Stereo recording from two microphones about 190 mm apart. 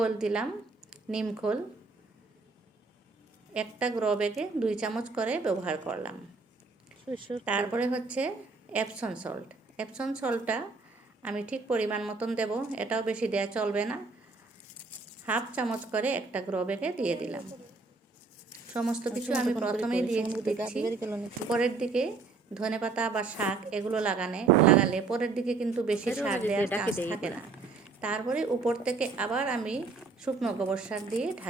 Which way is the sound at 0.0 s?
5° right (ahead or behind).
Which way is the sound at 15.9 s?
10° right (ahead or behind).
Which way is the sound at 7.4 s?
5° right (ahead or behind).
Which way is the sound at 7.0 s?
25° right (ahead or behind).